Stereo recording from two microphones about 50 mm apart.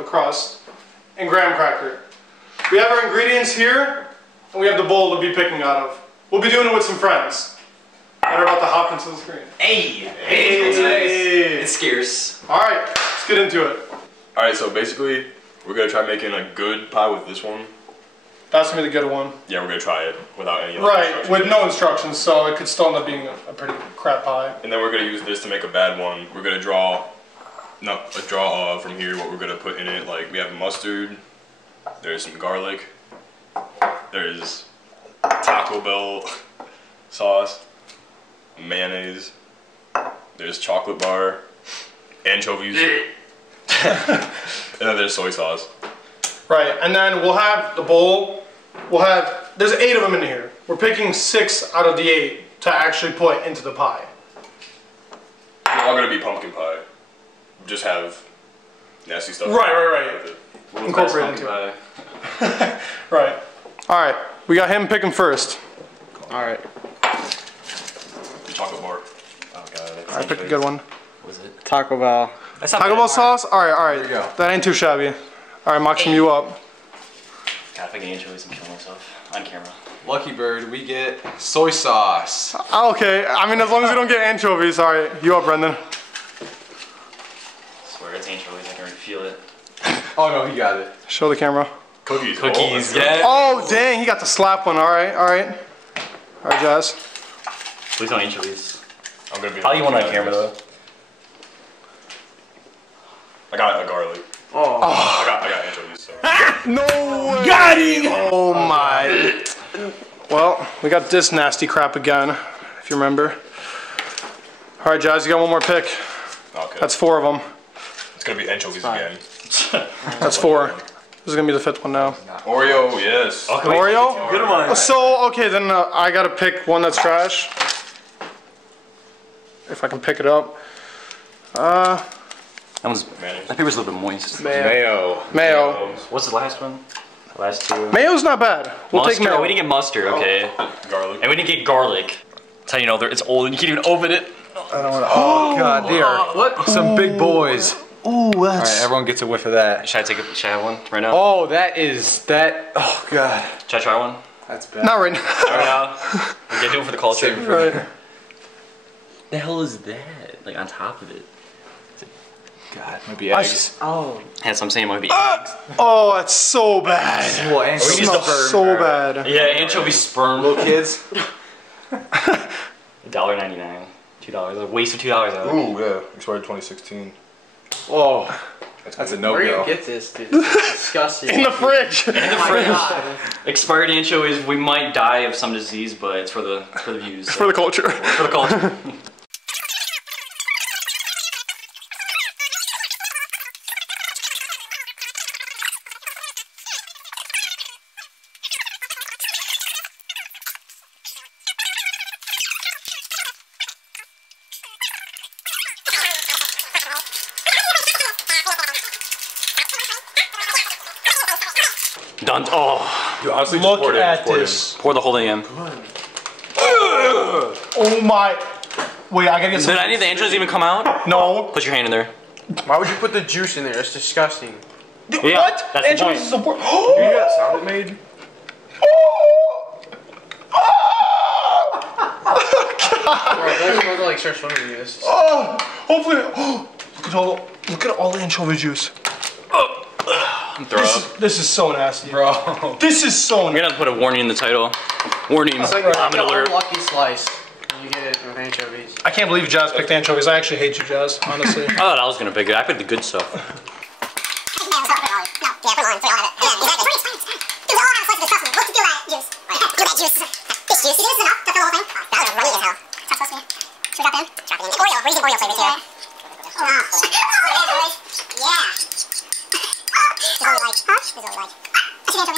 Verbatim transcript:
crust, and graham cracker. We have our ingredients here, and we have the bowl to be picking out of. We'll be doing it with some friends that are about to hop into the screen. Hey! Hey! hey. It's scarce. Alright, let's get into it. Alright, so basically, we're going to try making a good pie with this one. That's going to be the good one. Yeah, we're going to try it without any like, Right, with no instructions, so it could still end up being a, a pretty crap pie. And then we're going to use this to make a bad one. We're going to draw, no, a draw uh, from here what we're going to put in it. Like, we have mustard, there's some garlic, there's Taco Bell sauce, mayonnaise, there's chocolate bar, anchovies, and then there's soy sauce. Right, and then we'll have the bowl, we'll have, there's eight of them in here. We're picking six out of the eight to actually put into the pie. They're all going to be pumpkin pie. Just have nasty stuff. Right, right, right. We'll incorporate into it. Right. Alright, we got him picking first. Alright. Chocolate bar. Oh god. I picked a good one. What was it? Taco Bell. That's Taco Bell sauce? Alright, alright. There you go. That ain't too shabby. Alright, Maxim, you up. God, if I get anchovies, I'm killing myself. On camera. Lucky Bird, we get soy sauce. Okay, I mean, as long as we don't get anchovies. Alright, you up, Brendan. I swear it's anchovies, I can already feel it. Oh no, he got it. Show the camera. Cookies. Cookies, oh, yeah. Oh, dang, he got the slap one. Alright, alright. Alright, Jazz. Please no anchovies. I'm gonna be. How do you want on camera, though? I got a garlic. Oh. oh. I got I got anchovies, so. No way! Got him! Oh my. Well, we got this nasty crap again, if you remember. Alright, Jazz, you got one more pick. Okay. That's four of them. It's gonna be anchovies again. That's four. This is gonna be the fifth one now. Oreo, yes. Okay. Oreo? Good one. So, okay, then uh, I gotta pick one that's trash. If I can pick it up. Uh. That one's, that paper's a little bit moist. Mayo. Mayo. Mayo. What's the last one? The last two. Mayo's not bad. We'll mustard? take mayo. We didn't get mustard, okay. Oh. Garlic. And we didn't get garlic. That's how you know it's old and you can't even open it. I don't want to. Oh, god, they are what? Some Ooh. big boys. Ooh, that's. Alright, everyone gets a whiff of that. Should I take a, should I have one right now? Oh, that is, that, oh god. Should I try one? That's bad. Not right now. Not right now. We can do it for the culture. Right. The hell is that? Like on top of it. God, might be eggs. Oh. Yeah, so I'm saying it might be uh, eggs. Oh, that's so bad. Well, anchovies so bad. Yeah, anchovy sperm. Little kids. one dollar ninety-nine. two dollars. A waste of two dollars. Ooh, yeah. Expired twenty sixteen. Whoa. That's, that's a no-go. Where do you get this, dude? It's disgusting. In the fridge. In the fridge. Expired anchovies. We might die of some disease, but it's for the for the views. So. For the culture. For the culture. Done. Oh, dude, honestly, look pour at it, pour this. Pour the whole thing in. Oh my! Wait, I gotta get some. Did any of the anchovies even come out? No. Put your hand in there. Why would you put the juice in there? It's disgusting. Dude, yeah, what? That's anchovies the point. Is so oh. You hear that sound it made? Oh! Oh! Bro, that's supposed to like start swimming in this. Oh! Hopefully. Oh! Look at all. Look at all the anchovy juice. Oh. This is, this is so nasty, bro. This is so nasty. We're gonna have to put a warning in the title. Warning. It's like an unlucky slice. You get it with anchovies. I can't believe Jazz picked anchovies. I actually hate you, Jazz, honestly. I thought I was gonna pick it. I picked the good stuff. Yeah. This is what we like. Huh? This is what we like. I should anchovy.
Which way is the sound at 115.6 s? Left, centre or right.
Centre.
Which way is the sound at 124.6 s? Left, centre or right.
Centre.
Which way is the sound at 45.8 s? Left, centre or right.
Centre.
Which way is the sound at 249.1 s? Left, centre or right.
Centre.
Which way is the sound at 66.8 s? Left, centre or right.
Centre.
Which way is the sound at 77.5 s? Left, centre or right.
Centre.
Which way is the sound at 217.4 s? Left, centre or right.
Right.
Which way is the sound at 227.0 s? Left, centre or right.
Right.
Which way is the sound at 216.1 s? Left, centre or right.
Right.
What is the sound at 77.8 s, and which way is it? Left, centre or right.
A man's voice, centre.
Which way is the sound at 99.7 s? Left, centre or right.
Right.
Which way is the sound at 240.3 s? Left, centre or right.
Centre.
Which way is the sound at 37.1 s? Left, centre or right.
Centre.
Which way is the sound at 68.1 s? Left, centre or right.
Centre.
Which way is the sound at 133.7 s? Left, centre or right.
Right.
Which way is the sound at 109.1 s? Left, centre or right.
Centre.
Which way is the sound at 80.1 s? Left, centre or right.
Centre.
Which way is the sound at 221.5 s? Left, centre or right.
Centre.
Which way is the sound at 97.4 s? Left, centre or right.
Left.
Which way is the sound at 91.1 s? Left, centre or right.
Centre.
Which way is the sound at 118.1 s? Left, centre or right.
Centre.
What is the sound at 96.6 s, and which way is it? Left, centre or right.
A man's voice, centre.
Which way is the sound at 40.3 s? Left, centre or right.
Centre.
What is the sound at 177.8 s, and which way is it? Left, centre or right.
Speech, right.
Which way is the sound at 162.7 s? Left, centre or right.
Right.